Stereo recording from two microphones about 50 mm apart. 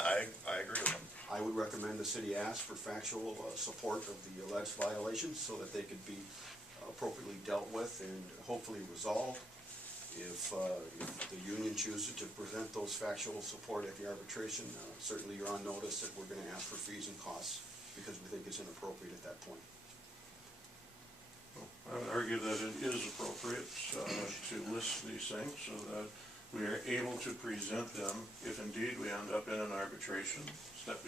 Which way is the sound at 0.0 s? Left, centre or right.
Left.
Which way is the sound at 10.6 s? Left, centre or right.
Left.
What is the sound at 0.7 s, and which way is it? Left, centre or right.
Drawer open or close, left.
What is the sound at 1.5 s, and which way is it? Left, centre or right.
Speech, centre.